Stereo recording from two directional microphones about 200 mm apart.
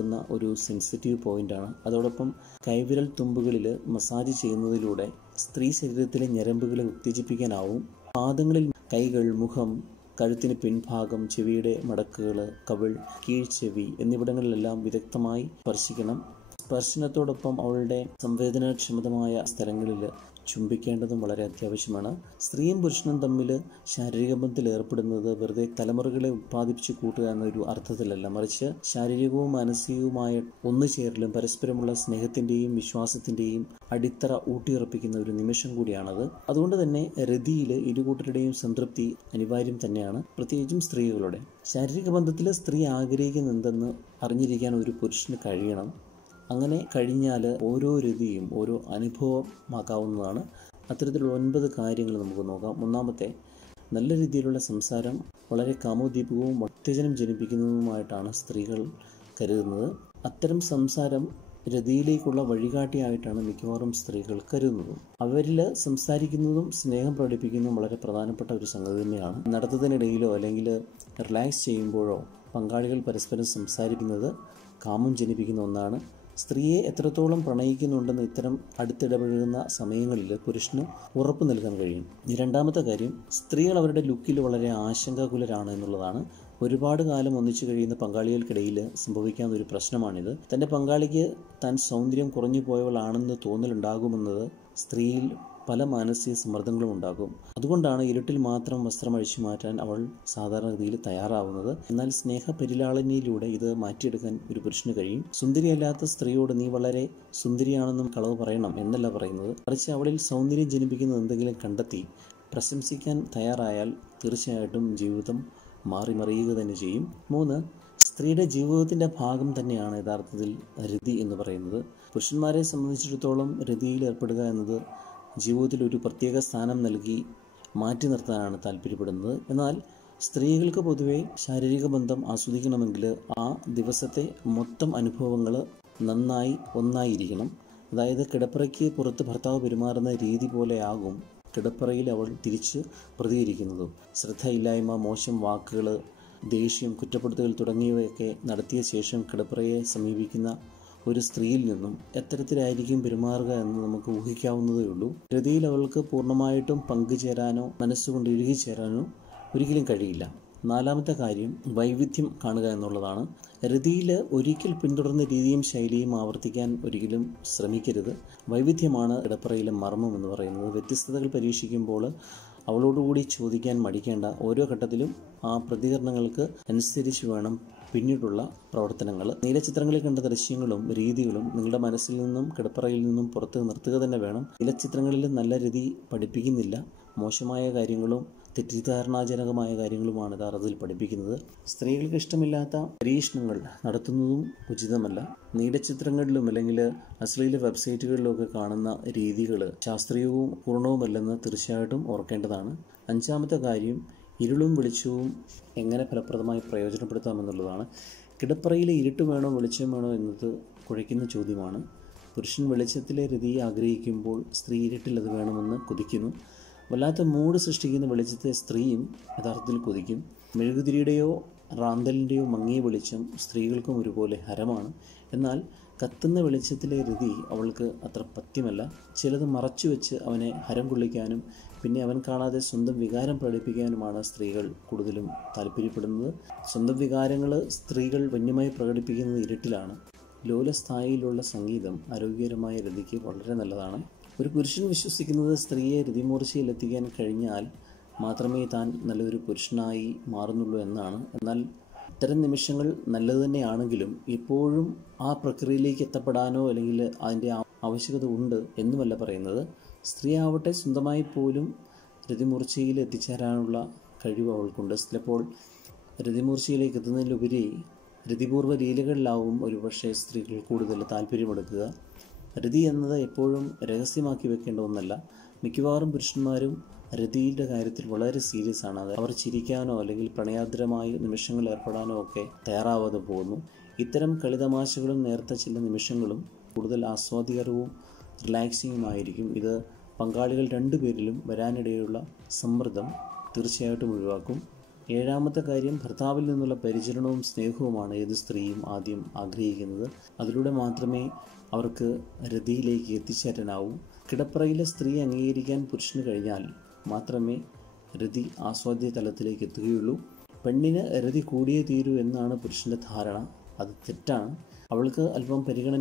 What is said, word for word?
ഒരു സെൻസിറ്റീവ് പോയിൻ്റാണ്. അതോടൊപ്പം കൈവിരൽ തുമ്പുകളിൽ മസാജ് ചെയ്യുന്നതിലൂടെ സ്ത്രീ ശരീരത്തിലെ ഞരമ്പുകളെ ഉത്തേജിപ്പിക്കാനാവും. പാദങ്ങളിൽ കൈകൾ, മുഖം, കഴുത്തിന് പിൻഭാഗം, ചെവിയുടെ മടക്കുകൾ, കവിൾ, കീഴ്ചെവി എന്നിവിടങ്ങളിലെല്ലാം വിദഗ്ധമായി സ്പർശിക്കണം. സ്പർശനത്തോടൊപ്പം അവളുടെ സംവേദനാക്ഷമതമായ സ്ഥലങ്ങളിൽ ചുംബിക്കേണ്ടതും വളരെ അത്യാവശ്യമാണ്. സ്ത്രീയും പുരുഷനും തമ്മിൽ ശാരീരിക ബന്ധത്തിൽ ഏർപ്പെടുന്നത് വെറുതെ തലമുറകളെ ഉത്പാദിപ്പിച്ച് കൂട്ടുക എന്നൊരു അർത്ഥത്തിലല്ല, മറിച്ച് ശാരീരികവും മാനസികവുമായ ഒന്നുചേരലും പരസ്പരമുള്ള സ്നേഹത്തിൻ്റെയും വിശ്വാസത്തിൻ്റെയും അടിത്തറ ഊട്ടിയുറപ്പിക്കുന്ന ഒരു നിമിഷം കൂടിയാണത്. അതുകൊണ്ട് തന്നെ രതിയിൽ ഇരുകൂട്ടരുടെയും സംതൃപ്തി അനിവാര്യം തന്നെയാണ്, പ്രത്യേകിച്ചും സ്ത്രീകളുടെ. ശാരീരിക ബന്ധത്തിൽ സ്ത്രീ ആഗ്രഹിക്കുന്ന എന്തെന്ന് അറിഞ്ഞിരിക്കാൻ ഒരു പുരുഷന് കഴിയണം. അങ്ങനെ കഴിഞ്ഞാൽ ഓരോ രതിയും ഓരോ അനുഭവമാക്കാവുന്നതാണ്. അത്തരത്തിലുള്ള ഒൻപത് കാര്യങ്ങൾ നമുക്ക് നോക്കാം. ഒന്നാമത്തെ, നല്ല രീതിയിലുള്ള സംസാരം വളരെ കാമോദ്ദീപകവും ഉത്തേജനം ജനിപ്പിക്കുന്നതുമായിട്ടാണ് സ്ത്രീകൾ കരുതുന്നത്. അത്തരം സംസാരം രതിയിലേക്കുള്ള വഴികാട്ടിയായിട്ടാണ് മിക്കവാറും സ്ത്രീകൾ കരുതുന്നത്. അവരിൽ സംസാരിക്കുന്നതും സ്നേഹം പ്രകടിപ്പിക്കുന്നതും വളരെ പ്രധാനപ്പെട്ട ഒരു സംഗതി തന്നെയാണ്. നടത്തത്തിനിടയിലോ അല്ലെങ്കിൽ റിലാക്സ് ചെയ്യുമ്പോഴോ പങ്കാളികൾ പരസ്പരം സംസാരിക്കുന്നത് കാമം ജനിപ്പിക്കുന്ന ഒന്നാണ്. സ്ത്രീയെ എത്രത്തോളം പ്രണയിക്കുന്നുണ്ടെന്ന് ഇത്തരം അടുത്തിടപഴകുന്ന സമയങ്ങളിൽ പുരുഷന് ഉറപ്പ് നൽകാൻ കഴിയും. രണ്ടാമത്തെ കാര്യം, സ്ത്രീകൾ അവരുടെ ലുക്കിൽ വളരെ ആശങ്കാകുലരാണ് എന്നുള്ളതാണ്. ഒരുപാട് കാലം ഒന്നിച്ചു കഴിയുന്ന പങ്കാളികൾക്കിടയിൽ സംഭവിക്കാവുന്ന ഒരു പ്രശ്നമാണിത്. തൻ്റെ പങ്കാളിക്ക് താൻ സൗന്ദര്യം കുറഞ്ഞു പോയവളാണെന്ന് തോന്നലുണ്ടാകുമെന്നത് സ്ത്രീയിൽ പല മാനസിക സമ്മർദ്ദങ്ങളും ഉണ്ടാകും. അതുകൊണ്ടാണ് ഇരുട്ടിൽ മാത്രം വസ്ത്രം അഴിച്ചു മാറ്റാൻ അവൾ സാധാരണഗതിയിൽ തയ്യാറാവുന്നത്. എന്നാൽ സ്നേഹപരിലാളനയിലൂടെ ഇത് മാറ്റിയെടുക്കാൻ ഒരു പുരുഷന് കഴിയും. സുന്ദരിയല്ലാത്ത സ്ത്രീയോട് നീ വളരെ സുന്ദരിയാണെന്നും കളവ് പറയണം എന്നല്ല പറയുന്നത്, മറിച്ച് അവളിൽ സൗന്ദര്യം ജനിപ്പിക്കുന്ന എന്തെങ്കിലും കണ്ടെത്തി പ്രശംസിക്കാൻ തയ്യാറായാൽ തീർച്ചയായിട്ടും ജീവിതം മാറി മറിയുക തന്നെ ചെയ്യും. മൂന്ന്, സ്ത്രീയുടെ ജീവിതത്തിൻ്റെ ഭാഗം തന്നെയാണ് യഥാർത്ഥത്തിൽ രതി എന്ന് പറയുന്നത്. പുരുഷന്മാരെ സംബന്ധിച്ചിടത്തോളം രതിയിൽ ഏർപ്പെടുക എന്നത് ജീവിതത്തിൽ ഒരു പ്രത്യേക സ്ഥാനം നൽകി മാറ്റി നിർത്താനാണ് താല്പര്യപ്പെടുന്നത്. എന്നാൽ സ്ത്രീകൾക്ക് പൊതുവെ ശാരീരിക ബന്ധം ആസ്വദിക്കണമെങ്കിൽ ആ ദിവസത്തെ മൊത്തം അനുഭവങ്ങൾ നന്നായി ഒന്നായിരിക്കണം. അതായത് കിടപ്പറയ്ക്ക് പുറത്ത് ഭർത്താവ് പെരുമാറുന്ന രീതി പോലെയാകും കിടപ്പറയിൽ അവൾ തിരിച്ച് പ്രതികരിക്കുന്നതും. ശ്രദ്ധയില്ലായ്മ, മോശം വാക്കുകൾ, ദേഷ്യം, കുറ്റപ്പെടുത്തൽ തുടങ്ങിയവയൊക്കെ നടത്തിയ ശേഷം കിടപ്പറയെ സമീപിക്കുന്ന ഒരു സ്ത്രീയിൽ നിന്നും എത്തരത്തിലായിരിക്കും പെരുമാറുക എന്ന് നമുക്ക് ഊഹിക്കാവുന്നതേ ഉള്ളൂ. രതിയിൽ അവൾക്ക് പൂർണ്ണമായിട്ടും പങ്കുചേരാനോ മനസ്സുകൊണ്ട് ഇഴുകിച്ചേരാനോ ഒരിക്കലും കഴിയില്ല. നാലാമത്തെ കാര്യം വൈവിധ്യം കാണുക എന്നുള്ളതാണ്. രതിയിൽ ഒരിക്കൽ പിന്തുടർന്ന രീതിയും ശൈലിയും ആവർത്തിക്കാൻ ഒരിക്കലും ശ്രമിക്കരുത്. വൈവിധ്യമാണ് ഇടപ്പറയിലെ മർമ്മം എന്ന് പറയുന്നത്. വ്യത്യസ്തതകൾ പരീക്ഷിക്കുമ്പോൾ അവളോടുകൂടി ചോദിക്കാൻ മടിക്കേണ്ട. ഓരോ ഘട്ടത്തിലും ആ പ്രതികരണങ്ങൾക്ക് അനുസരിച്ച് വേണം പിന്നീടുള്ള പ്രവർത്തനങ്ങൾ. നീലച്ചിത്രങ്ങളിൽ കണ്ട ദൃശ്യങ്ങളും രീതികളും നിങ്ങളുടെ മനസ്സിൽ നിന്നും കിടപ്പറയിൽ നിന്നും പുറത്ത് നിർത്തുക തന്നെ വേണം. നീലച്ചിത്രങ്ങളിൽ നല്ല രീതി പഠിപ്പിക്കുന്നില്ല. മോശമായ കാര്യങ്ങളും തെറ്റിദ്ധാരണാജനകമായ കാര്യങ്ങളുമാണ് യഥാർത്ഥത്തിൽ പഠിപ്പിക്കുന്നത്. സ്ത്രീകൾക്ക് ഇഷ്ടമില്ലാത്ത പരീക്ഷണങ്ങൾ നടത്തുന്നതും ഉചിതമല്ല. നീലച്ചിത്രങ്ങളിലും അല്ലെങ്കിൽ അശ്ലീല വെബ്സൈറ്റുകളിലും ഒക്കെ കാണുന്ന രീതികൾ ശാസ്ത്രീയവും പൂർണ്ണവുമല്ലെന്ന് തീർച്ചയായിട്ടും ഓർക്കേണ്ടതാണ്. അഞ്ചാമത്തെ കാര്യം ഇരുളും വെളിച്ചവും എങ്ങനെ ഫലപ്രദമായി പ്രയോജനപ്പെടുത്താമെന്നുള്ളതാണ്. കിടപ്പറയിലെ ഇരുട്ട് വേണോ വെളിച്ചം വേണോ എന്നത് കുഴയ്ക്കുന്ന ചോദ്യമാണ്. പുരുഷൻ വെളിച്ചത്തിലെ രതിയെ ആഗ്രഹിക്കുമ്പോൾ സ്ത്രീ ഇരുട്ടിൽ അത് വേണമെന്ന് കൊതിക്കുന്നു. വല്ലാത്ത മൂഡ് സൃഷ്ടിക്കുന്ന വെളിച്ചത്തെ സ്ത്രീയും യഥാർത്ഥത്തിൽ കൊതിക്കും. മെഴുകുതിരിയുടെയോ റാന്തലിൻ്റെയോ മങ്ങിയ വെളിച്ചം സ്ത്രീകൾക്കും ഒരുപോലെ ഹരമാണ്. എന്നാൽ കത്തുന്ന വെളിച്ചത്തിലെ രതി അവൾക്ക് അത്ര പഥ്യമല്ല. ചിലത് മറച്ചു വെച്ച് അവനെ ഹരം കൊള്ളിക്കാനും പിന്നെ അവൻ കാണാതെ സ്വന്തം വികാരം പ്രകടിപ്പിക്കാനുമാണ് സ്ത്രീകൾ കൂടുതലും താല്പര്യപ്പെടുന്നത്. സ്വന്തം വികാരങ്ങൾ സ്ത്രീകൾ വന്യമായി പ്രകടിപ്പിക്കുന്നത് ഇരുട്ടിലാണ്. ലോലസ്ഥായിയിലുള്ള സംഗീതം ആരോഗ്യകരമായ രതിക്ക് വളരെ നല്ലതാണ്. ഒരു പുരുഷൻ വിശ്വസിക്കുന്നത് സ്ത്രീയെ രതിമൂർച്ചയിൽ എത്തിക്കാൻ കഴിഞ്ഞാൽ മാത്രമേ താൻ നല്ലൊരു പുരുഷനായി മാറുന്നുള്ളൂ എന്നാണ്. എന്നാൽ ഇത്തരം നിമിഷങ്ങൾ നല്ലത് തന്നെയാണെങ്കിലും എപ്പോഴും ആ പ്രക്രിയയിലേക്ക് എത്തപ്പെടാനോ അല്ലെങ്കിൽ അതിൻ്റെ ആവശ്യകത ഉണ്ട് എന്നുമല്ല പറയുന്നത്. സ്ത്രീ ആവട്ടെ സ്വന്തമായി പോലും രതിമൂർച്ചയിൽ എത്തിച്ചേരാനുള്ള കഴിവ് അവൾക്കുണ്ട്. ചിലപ്പോൾ രതിമൂർച്ചയിലേക്ക് എത്തുന്നതിലുപരി രതിപൂർവ്വ ലീലകളിലാവും ഒരുപക്ഷെ സ്ത്രീകൾ കൂടുതൽ താല്പര്യമെടുക്കുക. രതി എന്നത് എപ്പോഴും രഹസ്യമാക്കി വെക്കേണ്ട ഒന്നല്ല. മിക്കവാറും പുരുഷന്മാരും രതിയുടെ കാര്യത്തിൽ വളരെ സീരിയസ് ആണ്. അവർ ചിരിക്കാനോ അല്ലെങ്കിൽ പ്രണയാർദ്രമായ നിമിഷങ്ങളിൽ ഏർപ്പെടാനോ ഒക്കെ തയ്യാറാവാതെ പോകുന്നു. ഇത്തരം കളിതമാശകളും നേർത്ത ചില നിമിഷങ്ങളും കൂടുതൽ ആസ്വാദികരവും റിലാക്സിങ്ങുമായിരിക്കും. ഇത് പങ്കാളികൾ രണ്ടുപേരിലും വരാനിടയുള്ള സമ്മർദ്ദം തീർച്ചയായിട്ടും ഒഴിവാക്കും. ഏഴാമത്തെ കാര്യം ഭർത്താവിൽ നിന്നുള്ള പരിചരണവും സ്നേഹവുമാണ് ഏത് സ്ത്രീയും ആദ്യം ആഗ്രഹിക്കുന്നത്. അതിലൂടെ മാത്രമേ അവർക്ക് രതിയിലേക്ക് എത്തിച്ചേരാനാവൂ. കിടപ്പറയിലെ സ്ത്രീയെ അംഗീകരിക്കാൻ പുരുഷന് കഴിഞ്ഞാൽ മാത്രമേ രതി ആസ്വാദ്യ തലത്തിലേക്ക് എത്തുകയുള്ളൂ. പെണ്ണിന് രതി കൂടിയേ തീരൂ എന്നാണ് പുരുഷൻ്റെ ധാരണ. അത് തെറ്റാണ്. അവൾക്ക് അല്പം പരിഗണന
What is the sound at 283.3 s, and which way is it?
Speech, centre (ahead or behind).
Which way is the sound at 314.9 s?
15° left (ahead or behind).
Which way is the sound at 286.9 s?
10° left (ahead or behind).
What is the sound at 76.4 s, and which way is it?
Speech, 15° left (ahead or behind).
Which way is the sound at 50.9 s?
10° left (ahead or behind).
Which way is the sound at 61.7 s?
10° left (ahead or behind).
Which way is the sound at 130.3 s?
15° left (ahead or behind).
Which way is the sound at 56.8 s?
10° left (ahead or behind).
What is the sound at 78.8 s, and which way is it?
Speech, 20° left (ahead or behind).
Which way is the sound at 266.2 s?
10° left (ahead or behind).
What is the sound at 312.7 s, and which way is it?
Speech, centre (ahead or behind).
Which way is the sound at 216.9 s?
5° left (ahead or behind).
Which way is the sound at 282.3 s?
15° left (ahead or behind).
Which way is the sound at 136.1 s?
15° left (ahead or behind).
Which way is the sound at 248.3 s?
10° left (ahead or behind).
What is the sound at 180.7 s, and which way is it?
Speech, 15° left (ahead or behind).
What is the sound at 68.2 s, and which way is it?
Speech, 10° left (ahead or behind).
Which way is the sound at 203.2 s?
10° left (ahead or behind).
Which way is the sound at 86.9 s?
10° left (ahead or behind).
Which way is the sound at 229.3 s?
10° left (ahead or behind).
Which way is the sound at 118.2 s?
10° left (ahead or behind).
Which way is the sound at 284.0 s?
10° left (ahead or behind).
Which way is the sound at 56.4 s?
Centre (ahead or behind).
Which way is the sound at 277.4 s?
15° left (ahead or behind).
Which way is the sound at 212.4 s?
10° left (ahead or behind).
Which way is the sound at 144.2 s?
15° left (ahead or behind).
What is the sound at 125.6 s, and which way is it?
Speech, 10° left (ahead or behind).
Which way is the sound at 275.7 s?
5° left (ahead or behind).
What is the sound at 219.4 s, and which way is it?
Speech, 10° left (ahead or behind).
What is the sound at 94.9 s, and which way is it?
Speech, 15° left (ahead or behind).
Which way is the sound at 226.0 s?
10° left (ahead or behind).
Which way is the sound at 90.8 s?
10° left (ahead or behind).